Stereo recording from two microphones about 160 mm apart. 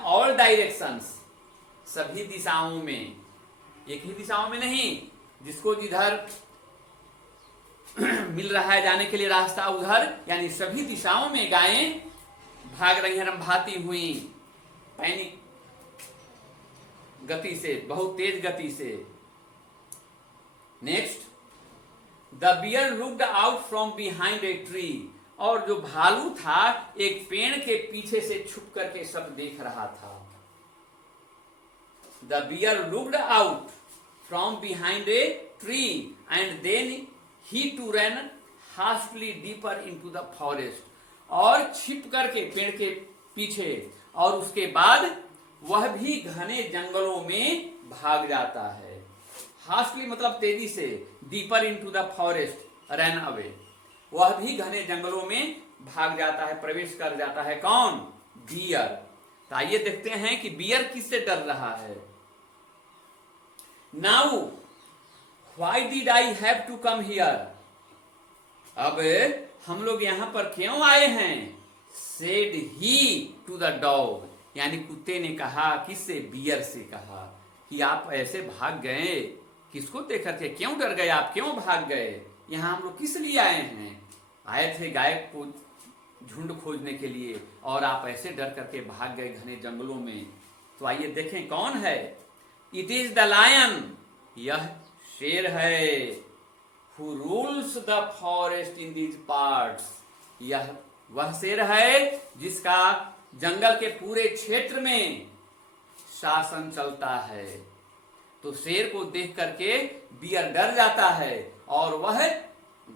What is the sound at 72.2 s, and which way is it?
A man's voice, 25° right (ahead or behind).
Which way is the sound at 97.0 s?
20° right (ahead or behind).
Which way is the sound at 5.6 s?
20° right (ahead or behind).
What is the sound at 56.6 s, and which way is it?
A man's voice, 15° right (ahead or behind).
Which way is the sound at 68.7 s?
10° right (ahead or behind).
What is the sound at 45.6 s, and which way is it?
A man's voice, 10° right (ahead or behind).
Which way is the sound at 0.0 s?
20° right (ahead or behind).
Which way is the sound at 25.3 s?
Centre (ahead or behind).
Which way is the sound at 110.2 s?
15° right (ahead or behind).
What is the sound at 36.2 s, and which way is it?
A man's voice, 15° right (ahead or behind).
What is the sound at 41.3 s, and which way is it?
Speech, 20° right (ahead or behind).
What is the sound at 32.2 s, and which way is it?
Speech, 20° right (ahead or behind).